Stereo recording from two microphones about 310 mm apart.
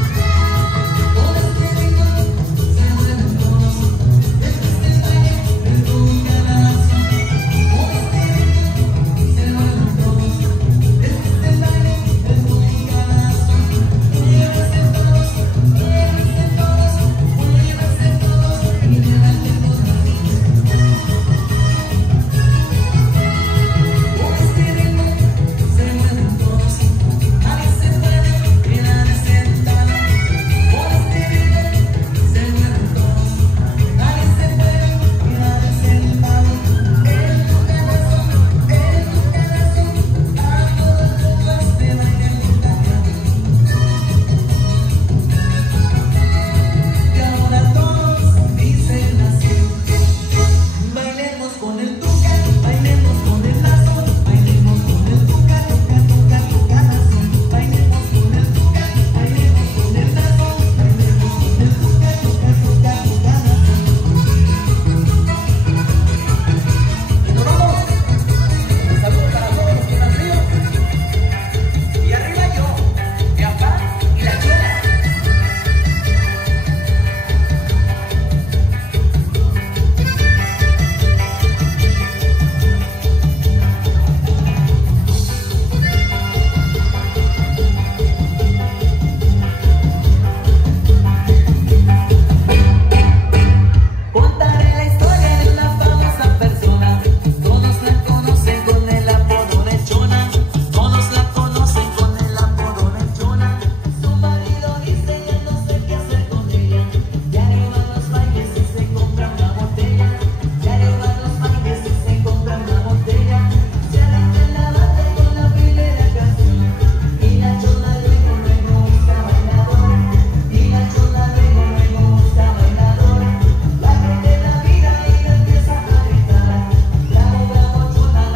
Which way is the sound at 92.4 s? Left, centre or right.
Right.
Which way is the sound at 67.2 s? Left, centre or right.
Right.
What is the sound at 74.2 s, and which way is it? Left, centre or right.
Music, right.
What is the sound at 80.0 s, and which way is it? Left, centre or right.
Music, right.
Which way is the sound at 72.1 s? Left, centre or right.
Right.